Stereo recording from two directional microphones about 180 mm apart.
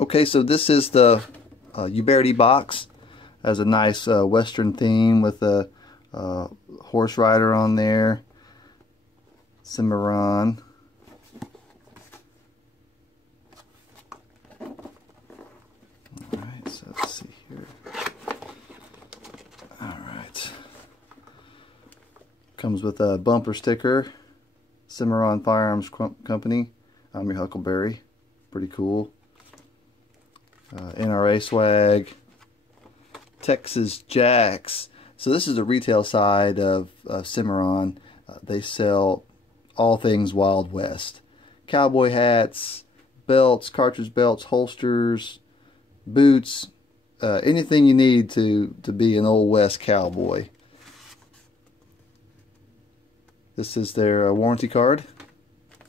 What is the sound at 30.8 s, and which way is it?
Speech, 25° left (ahead or behind).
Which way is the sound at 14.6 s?
5° left (ahead or behind).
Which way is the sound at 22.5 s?
25° left (ahead or behind).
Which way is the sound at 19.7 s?
25° left (ahead or behind).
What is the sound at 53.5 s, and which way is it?
Speech, 35° left (ahead or behind).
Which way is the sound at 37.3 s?
25° left (ahead or behind).